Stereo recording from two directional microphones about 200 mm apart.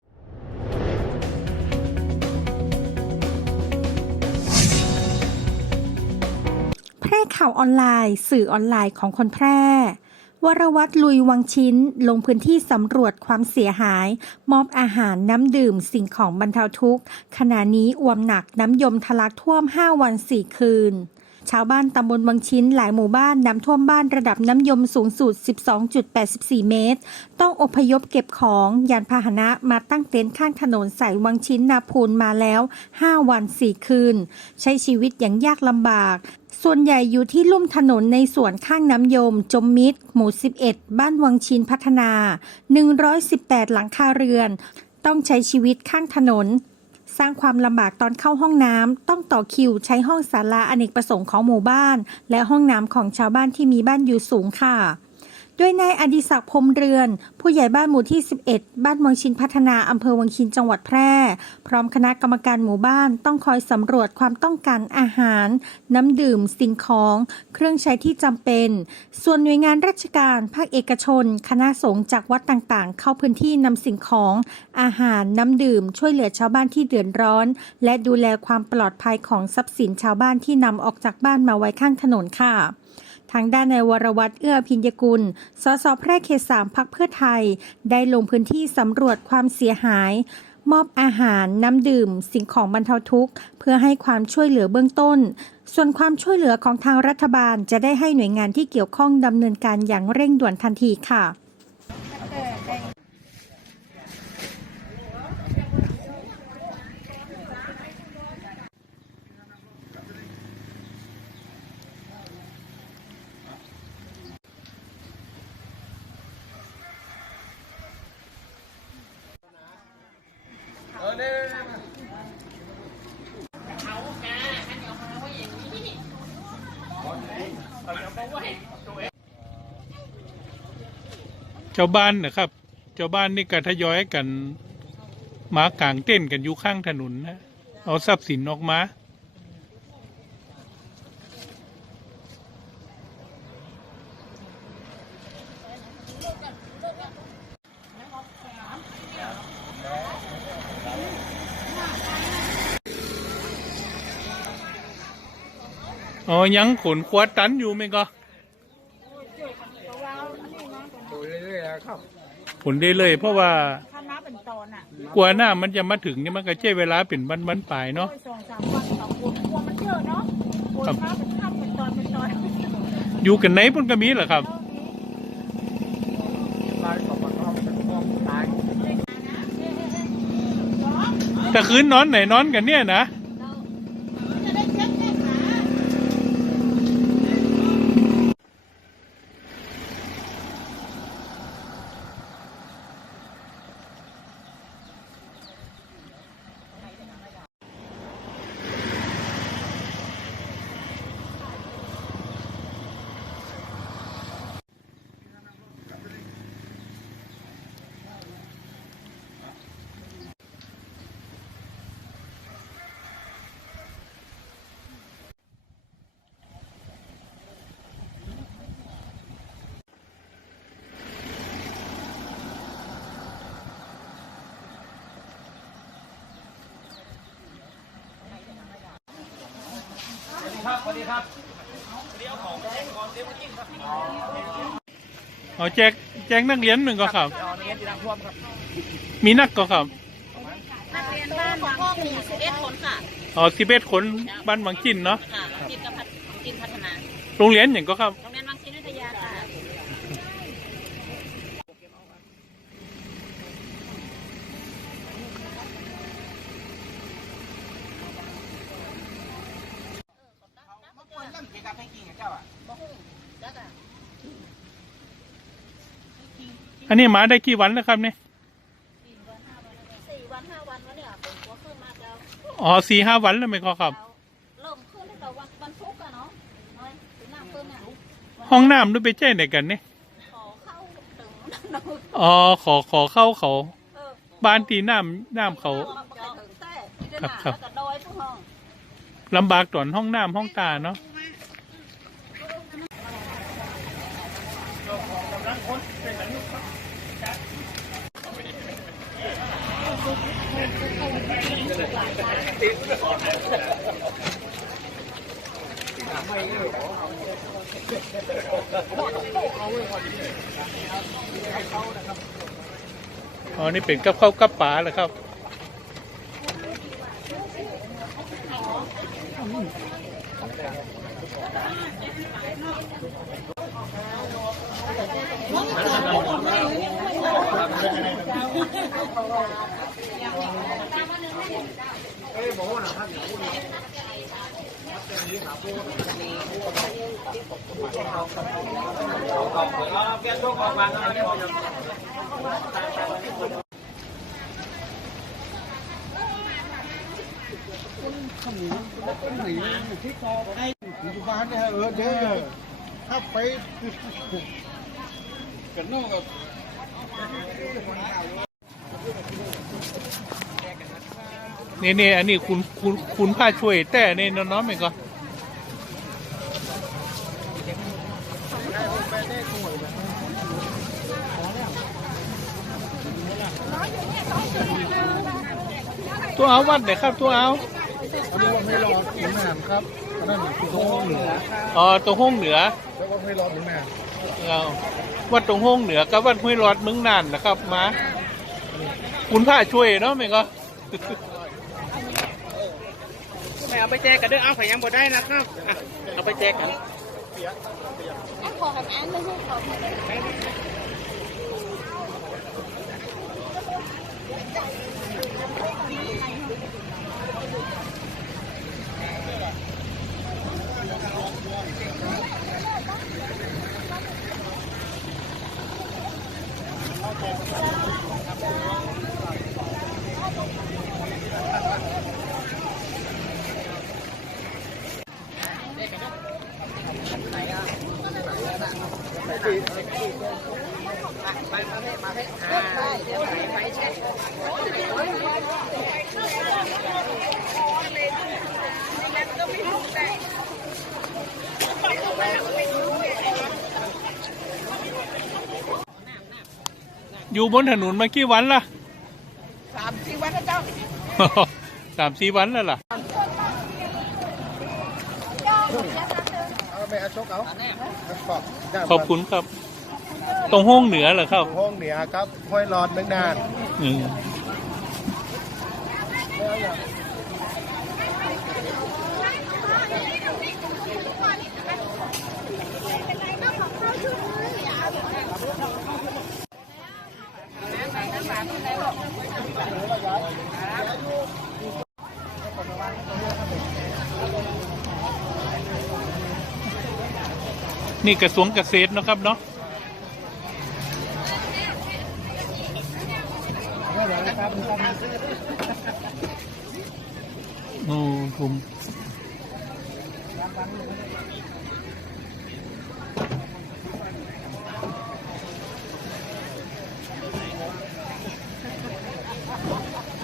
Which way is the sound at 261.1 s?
5° left (ahead or behind).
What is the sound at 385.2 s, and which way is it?
Speech, centre (ahead or behind).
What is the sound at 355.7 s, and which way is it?
Speech, 40° left (ahead or behind).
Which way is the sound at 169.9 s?
10° left (ahead or behind).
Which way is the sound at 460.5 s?
Centre (ahead or behind).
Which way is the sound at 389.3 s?
Centre (ahead or behind).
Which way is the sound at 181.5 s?
Centre (ahead or behind).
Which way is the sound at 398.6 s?
25° right (ahead or behind).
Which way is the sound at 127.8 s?
Centre (ahead or behind).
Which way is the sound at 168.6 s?
25° left (ahead or behind).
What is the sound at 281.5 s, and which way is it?
Speech, centre (ahead or behind).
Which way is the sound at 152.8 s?
65° right (ahead or behind).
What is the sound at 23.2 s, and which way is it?
A woman's voice, 35° right (ahead or behind).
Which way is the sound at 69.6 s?
30° right (ahead or behind).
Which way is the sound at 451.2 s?
Centre (ahead or behind).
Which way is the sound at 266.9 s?
5° right (ahead or behind).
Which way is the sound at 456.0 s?
15° left (ahead or behind).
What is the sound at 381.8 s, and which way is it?
Speech, centre (ahead or behind).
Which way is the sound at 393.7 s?
45° left (ahead or behind).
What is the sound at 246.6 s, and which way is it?
Vehicle, centre (ahead or behind).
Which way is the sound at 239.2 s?
Centre (ahead or behind).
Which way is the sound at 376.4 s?
Centre (ahead or behind).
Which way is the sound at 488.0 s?
Centre (ahead or behind).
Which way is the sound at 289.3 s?
Centre (ahead or behind).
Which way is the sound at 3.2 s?
Centre (ahead or behind).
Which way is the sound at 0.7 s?
5° left (ahead or behind).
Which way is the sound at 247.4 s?
Centre (ahead or behind).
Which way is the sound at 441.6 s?
40° left (ahead or behind).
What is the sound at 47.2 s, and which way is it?
A woman's voice, 35° right (ahead or behind).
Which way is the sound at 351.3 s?
35° left (ahead or behind).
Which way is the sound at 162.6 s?
10° right (ahead or behind).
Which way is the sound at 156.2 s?
5° right (ahead or behind).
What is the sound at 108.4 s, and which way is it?
Vehicle, 50° right (ahead or behind).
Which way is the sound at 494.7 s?
45° right (ahead or behind).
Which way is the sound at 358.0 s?
40° left (ahead or behind).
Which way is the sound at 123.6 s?
10° right (ahead or behind).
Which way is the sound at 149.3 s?
30° right (ahead or behind).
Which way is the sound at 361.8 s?
Centre (ahead or behind).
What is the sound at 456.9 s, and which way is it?
Speech, centre (ahead or behind).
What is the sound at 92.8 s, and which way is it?
A woman's voice, 30° right (ahead or behind).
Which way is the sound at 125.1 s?
15° right (ahead or behind).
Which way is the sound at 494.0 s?
45° right (ahead or behind).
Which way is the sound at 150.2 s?
30° right (ahead or behind).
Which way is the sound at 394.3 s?
45° left (ahead or behind).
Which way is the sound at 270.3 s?
10° right (ahead or behind).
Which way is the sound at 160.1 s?
Centre (ahead or behind).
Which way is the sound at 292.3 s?
50° left (ahead or behind).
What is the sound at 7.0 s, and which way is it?
Speech, 35° right (ahead or behind).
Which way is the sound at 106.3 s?
50° right (ahead or behind).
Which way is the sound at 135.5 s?
Centre (ahead or behind).